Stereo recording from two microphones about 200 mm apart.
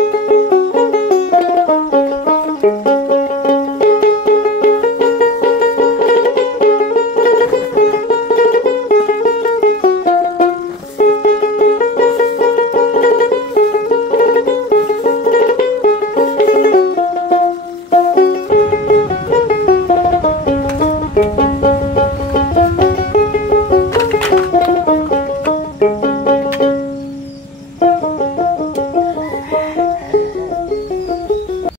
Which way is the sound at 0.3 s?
45° left (ahead or behind).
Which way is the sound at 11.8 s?
40° left (ahead or behind).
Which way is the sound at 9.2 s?
40° left (ahead or behind).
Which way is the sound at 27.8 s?
40° left (ahead or behind).